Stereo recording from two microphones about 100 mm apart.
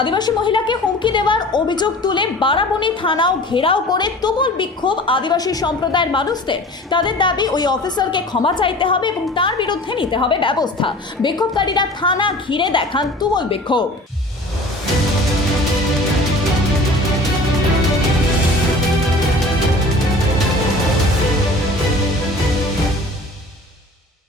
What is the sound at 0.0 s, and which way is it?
A woman's voice, 50° left (ahead or behind).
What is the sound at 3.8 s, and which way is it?
A woman's voice, 45° left (ahead or behind).